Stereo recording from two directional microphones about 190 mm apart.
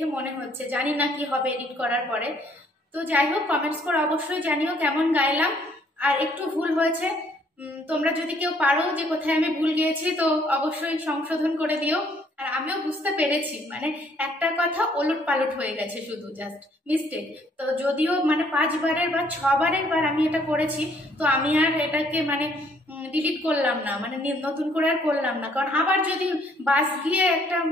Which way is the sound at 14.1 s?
10° right (ahead or behind).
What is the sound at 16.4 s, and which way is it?
A woman's voice, 10° right (ahead or behind).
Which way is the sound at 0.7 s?
10° right (ahead or behind).